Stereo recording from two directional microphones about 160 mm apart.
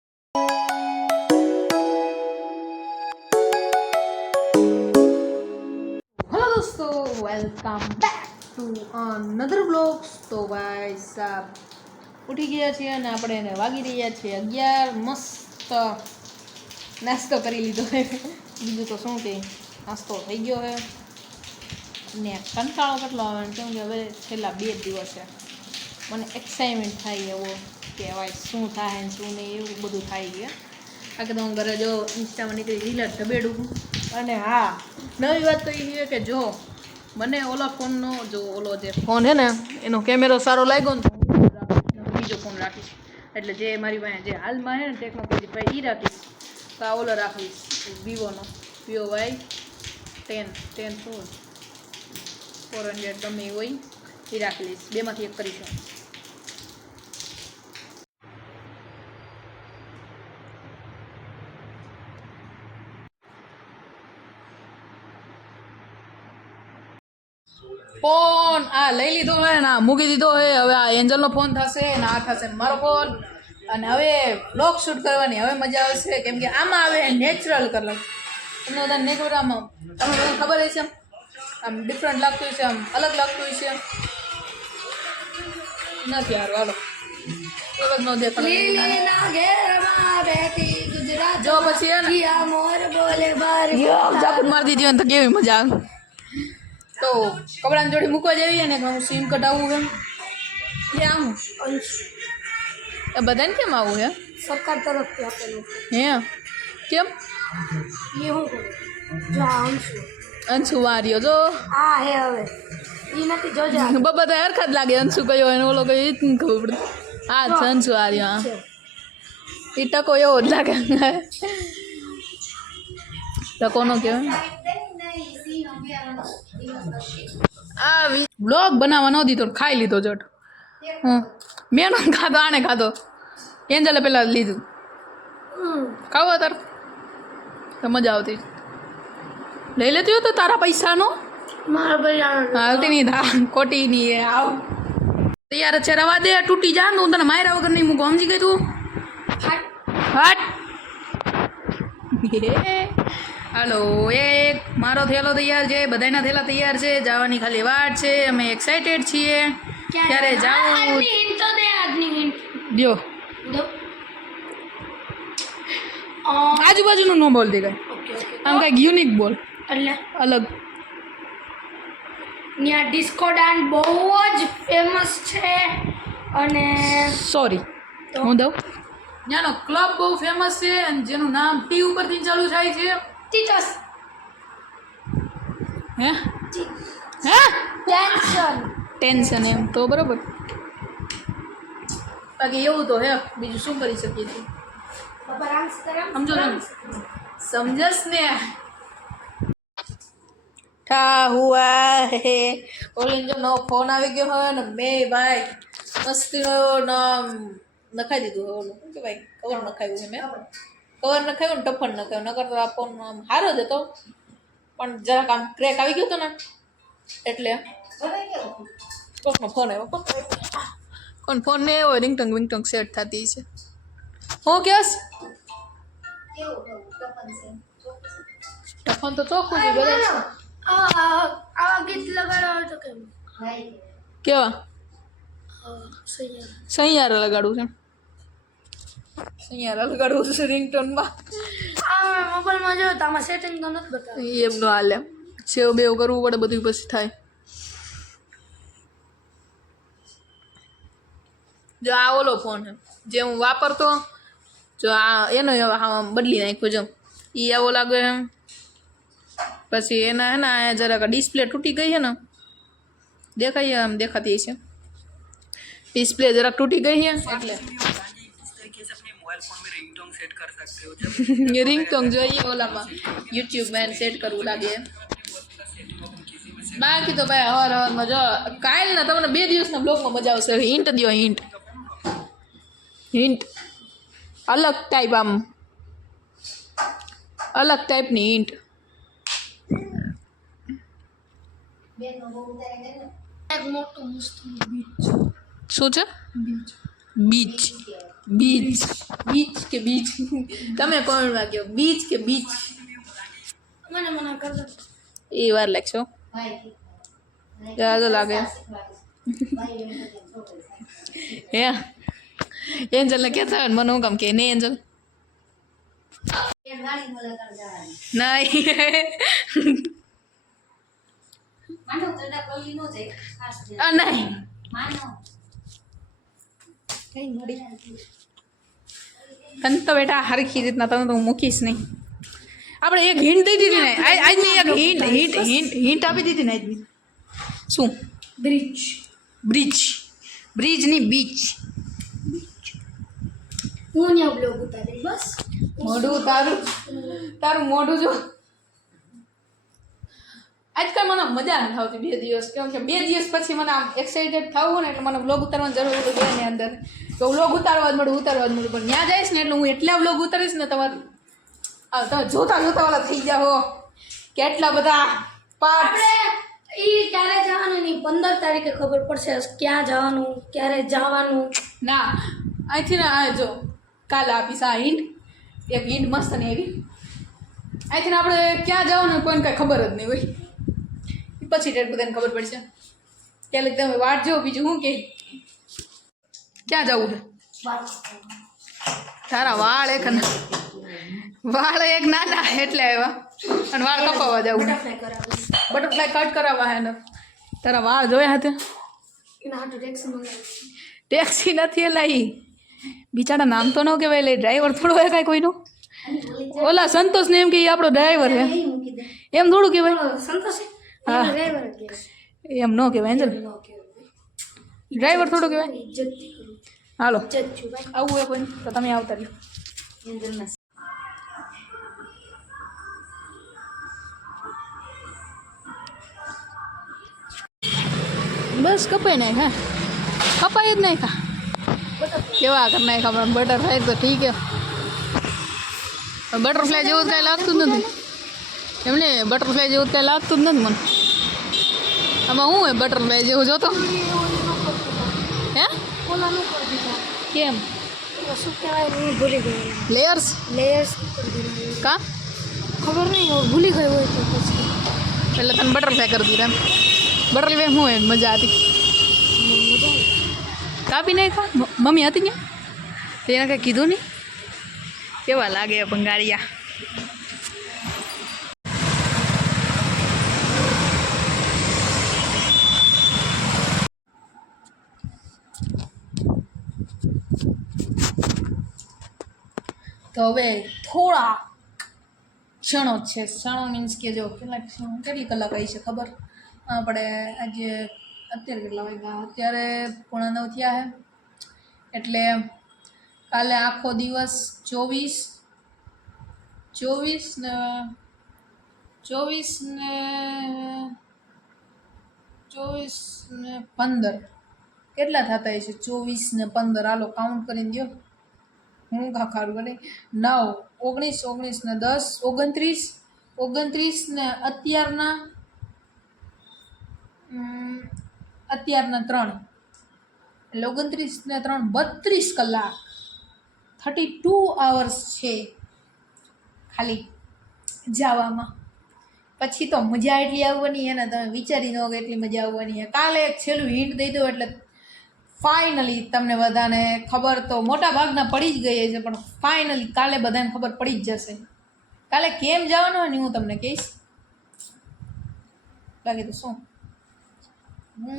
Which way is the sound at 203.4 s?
20° right (ahead or behind).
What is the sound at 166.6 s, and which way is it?
Speech, 60° right (ahead or behind).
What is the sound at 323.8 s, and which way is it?
A woman's voice, 20° right (ahead or behind).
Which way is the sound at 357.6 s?
25° right (ahead or behind).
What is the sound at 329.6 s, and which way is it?
A woman's voice, 5° right (ahead or behind).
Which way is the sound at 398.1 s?
10° right (ahead or behind).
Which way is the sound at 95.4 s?
90° left.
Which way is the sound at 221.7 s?
15° left (ahead or behind).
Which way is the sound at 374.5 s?
Centre (ahead or behind).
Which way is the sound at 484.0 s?
20° right (ahead or behind).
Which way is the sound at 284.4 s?
20° left (ahead or behind).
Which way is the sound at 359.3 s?
20° right (ahead or behind).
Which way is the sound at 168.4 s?
40° right (ahead or behind).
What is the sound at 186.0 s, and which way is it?
Speech, 35° right (ahead or behind).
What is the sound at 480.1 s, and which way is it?
Speech, 25° right (ahead or behind).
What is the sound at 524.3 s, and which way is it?
A woman's voice, 20° right (ahead or behind).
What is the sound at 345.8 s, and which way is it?
Speech, 25° right (ahead or behind).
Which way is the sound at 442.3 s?
30° right (ahead or behind).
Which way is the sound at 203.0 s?
40° right (ahead or behind).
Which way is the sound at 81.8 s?
15° right (ahead or behind).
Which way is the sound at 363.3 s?
10° right (ahead or behind).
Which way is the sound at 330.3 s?
Centre (ahead or behind).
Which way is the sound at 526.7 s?
15° right (ahead or behind).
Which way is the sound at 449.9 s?
25° right (ahead or behind).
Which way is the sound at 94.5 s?
90° left.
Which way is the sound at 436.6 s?
20° right (ahead or behind).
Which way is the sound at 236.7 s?
30° left (ahead or behind).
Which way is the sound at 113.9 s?
25° right (ahead or behind).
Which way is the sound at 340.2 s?
10° left (ahead or behind).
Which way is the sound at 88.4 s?
75° right (ahead or behind).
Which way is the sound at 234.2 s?
30° left (ahead or behind).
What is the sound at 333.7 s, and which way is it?
A woman's voice, 20° right (ahead or behind).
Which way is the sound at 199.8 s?
65° left (ahead or behind).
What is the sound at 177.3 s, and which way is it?
A woman's voice, 40° right (ahead or behind).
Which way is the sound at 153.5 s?
15° left (ahead or behind).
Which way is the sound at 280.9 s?
90° left.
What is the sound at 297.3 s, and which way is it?
Speech, 80° left.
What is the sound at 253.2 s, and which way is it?
Speech, 5° right (ahead or behind).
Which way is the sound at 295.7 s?
75° left (ahead or behind).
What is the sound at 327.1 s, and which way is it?
A woman's voice, 25° right (ahead or behind).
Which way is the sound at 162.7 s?
50° right (ahead or behind).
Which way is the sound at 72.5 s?
10° right (ahead or behind).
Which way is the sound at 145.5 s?
Centre (ahead or behind).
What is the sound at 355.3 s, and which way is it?
Speech, centre (ahead or behind).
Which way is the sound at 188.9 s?
45° right (ahead or behind).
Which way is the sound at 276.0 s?
60° right (ahead or behind).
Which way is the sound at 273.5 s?
10° right (ahead or behind).